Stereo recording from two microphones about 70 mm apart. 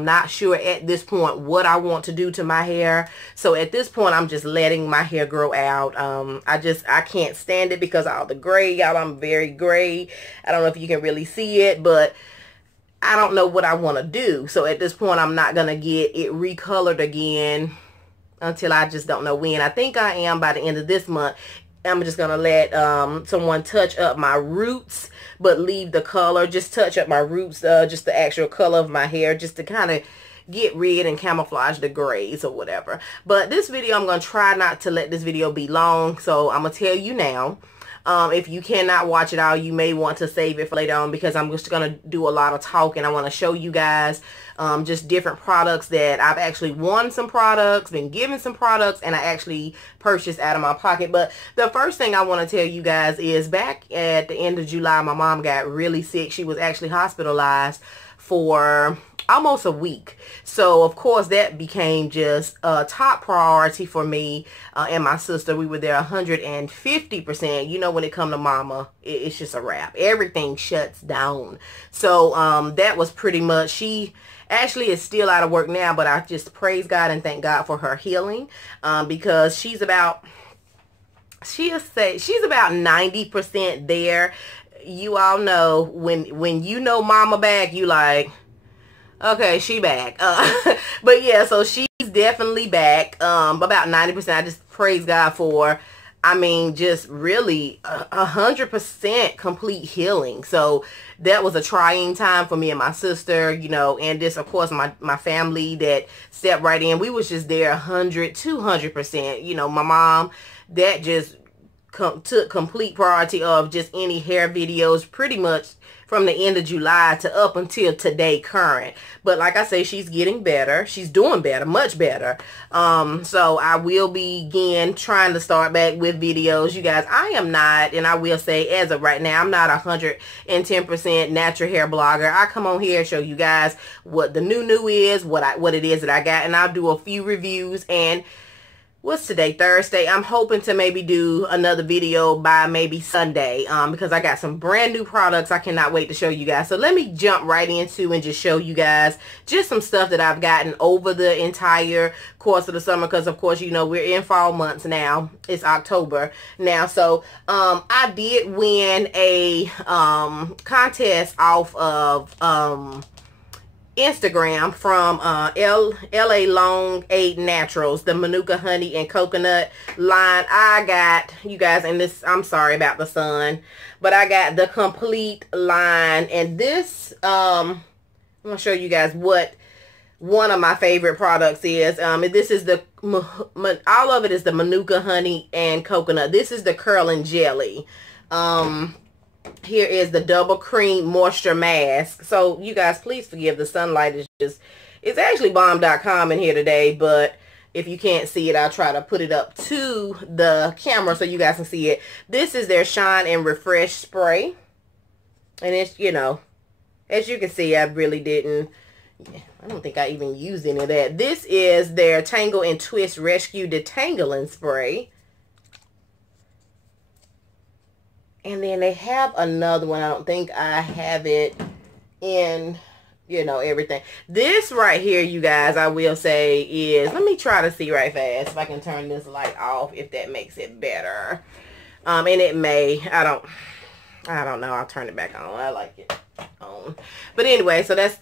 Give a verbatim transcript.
Not sure at this point what I want to do to my hair. So at this point, I'm just letting my hair grow out. Um, I just, I can't stand it because of all the gray. Y'all, I'm very gray. I don't know if you can really see it, but I don't know what I want to do. So at this point, I'm not going to get it recolored again until I just don't know when. I think I am by the end of this month. I'm just going to let um, someone touch up my roots, but leave the color. Just touch up my roots, uh, just the actual color of my hair, just to kind of get rid and camouflage the grays or whatever. But this video, I'm going to try not to let this video be long. So I'm going to tell you now. Um, if you cannot watch it all, you may want to save it for later on, because I'm just going to do a lot of talking. I want to show you guys um, just different products that I've actually won some products, been given some products, and I actually purchased out of my pocket. But the first thing I want to tell you guys is back at the end of July, my mom got really sick. She was actually hospitalized for almost a week. So of course that became just a top priority for me uh, and my sister. We were there one hundred fifty percent. You know, when it come to mama, it, it's just a wrap. Everything shuts down. So um, that was pretty much, she actually is still out of work now, but I just praise God and thank God for her healing, um, because she's about, she'll say, she's about ninety percent there. You all know when, when you know mama back, you like, okay, she back. Uh, but yeah, so she's definitely back. Um, about ninety percent. I just praise God for, I mean, just really a hundred percent complete healing. So that was a trying time for me and my sister, you know, and this, of course, my, my family that stepped right in. We was just there a hundred, two hundred percent. You know, my mom, that just com took complete priority of just any hair videos pretty much from the end of July to up until today current. But like I say, she's getting better. She's doing better, much better. Um, so I will begin trying to start back with videos. You guys, I am not, and I will say as of right now, I'm not a hundred and ten percent natural hair blogger. I come on here and show you guys what the new new is, what I what it is that I got, and I'll do a few reviews. And what's today, Thursday? I'm hoping to maybe do another video by maybe Sunday, um, because I got some brand new products I cannot wait to show you guys. So let me jump right into and just show you guys just some stuff that I've gotten over the entire course of the summer, because of course, you know, we're in fall months now. It's October now. So um, I did win a um, contest off of um, Instagram from uh, L A Long Aid Naturals, the Manuka Honey and Coconut line. I got, you guys, and this, I'm sorry about the sun, but I got the complete line. And this, um, I'm going to show you guys what one of my favorite products is. Um, this is the, all of it is the Manuka Honey and Coconut. This is the Curling Jelly. Um... Here is the Double Cream Moisture Mask. So you guys, please forgive the sunlight. Is just, it's actually bomb dot com in here today, but if you can't see it, I'll try to put it up to the camera so you guys can see it. This is their Shine and Refresh Spray. And it's, you know, as you can see, I really didn't, I don't think I even used any of that. This is their Tangle and Twist Rescue Detangling Spray. And then they have another one. I don't think I have it in, you know, everything. This right here, you guys, I will say is, let me try to see right fast if I can turn this light off, if that makes it better. Um, and it may, I don't, I don't know. I'll turn it back on. I like it on. But anyway, so that's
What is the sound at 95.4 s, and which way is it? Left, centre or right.
Speech, centre.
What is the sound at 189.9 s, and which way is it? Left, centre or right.
Speech, left.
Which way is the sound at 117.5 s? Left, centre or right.
Left.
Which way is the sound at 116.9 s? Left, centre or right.
Centre.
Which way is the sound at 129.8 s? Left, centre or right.
Left.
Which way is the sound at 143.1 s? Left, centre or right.
Left.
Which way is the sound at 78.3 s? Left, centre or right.
Left.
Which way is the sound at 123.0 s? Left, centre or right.
Left.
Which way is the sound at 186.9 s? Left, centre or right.
Left.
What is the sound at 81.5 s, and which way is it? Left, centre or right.
A woman's voice, left.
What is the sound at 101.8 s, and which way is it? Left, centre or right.
A woman's voice, left.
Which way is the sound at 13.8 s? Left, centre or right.
Left.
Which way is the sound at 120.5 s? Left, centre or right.
Centre.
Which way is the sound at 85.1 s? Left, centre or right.
Centre.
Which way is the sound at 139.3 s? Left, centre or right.
Left.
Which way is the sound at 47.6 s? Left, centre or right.
Left.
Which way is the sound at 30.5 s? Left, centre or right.
Left.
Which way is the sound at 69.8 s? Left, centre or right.
Left.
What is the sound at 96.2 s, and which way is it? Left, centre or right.
Speech, left.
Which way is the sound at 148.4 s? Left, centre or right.
Left.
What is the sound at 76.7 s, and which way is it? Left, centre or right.
A woman's voice, left.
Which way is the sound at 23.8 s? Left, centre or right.
Centre.